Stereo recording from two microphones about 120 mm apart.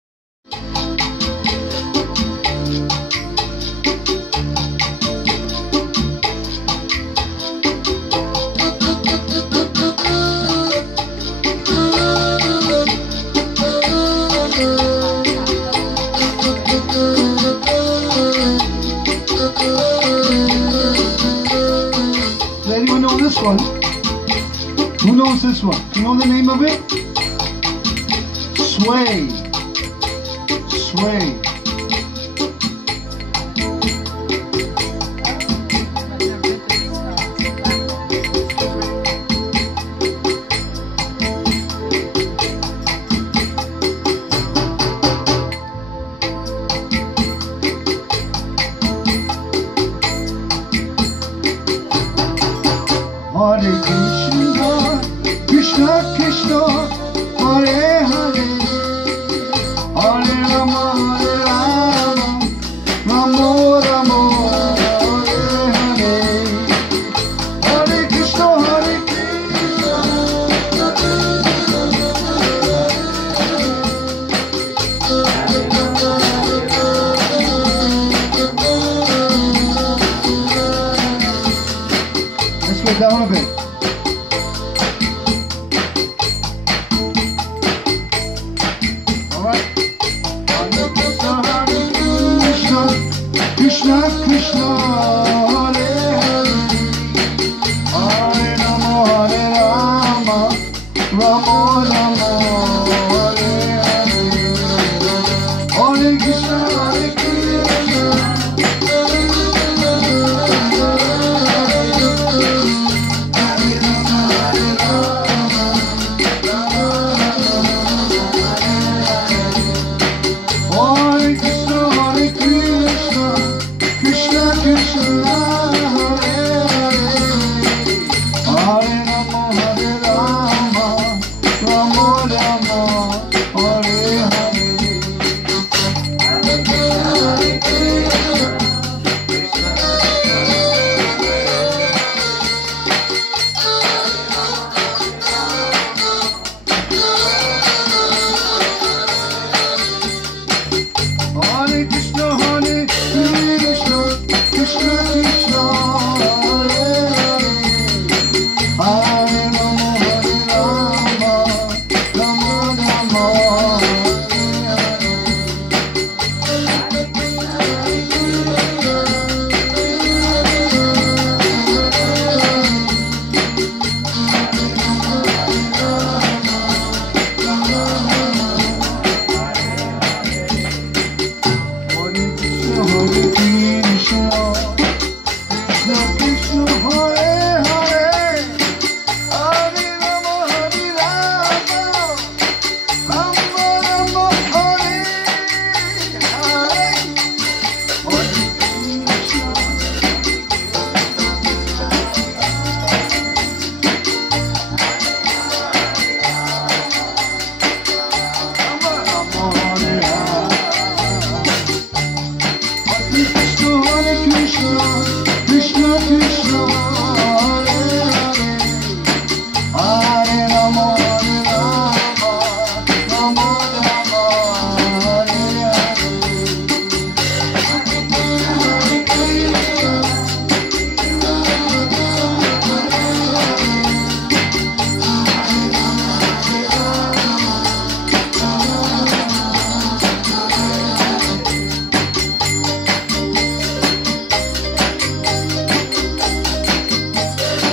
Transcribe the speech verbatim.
Anyone know this one? Who knows this one? You know the name of it? Sway. Sway. Hare Krishna, Krishna Krishna, Hare Hare, Hare Rama, Hare Rama, Rama Rama, Hare Hare, Hare Krishna, Hare Krishna, let's get down a bit. Krishna Krishna Hare Hare, Hare Rama Hare Rama, Rama Rama Hare Hare, Hare Krishna Hare Krishna, Hare Rama Hare Rama, Hare Krishna Hare Krishna, Krishna Krishna Hare Hare, Hare Rama Hare Rama, Rama Rama Hare Hare, Hare Krishna Hare Krishna, Hare Krishna Hare Krishna, Krishna Krishna Hare Hare, Hare Rama Hare Rama, Rama Rama Hare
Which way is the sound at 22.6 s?
15° left (ahead or behind).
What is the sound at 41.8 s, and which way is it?
Music, 25° left (ahead or behind).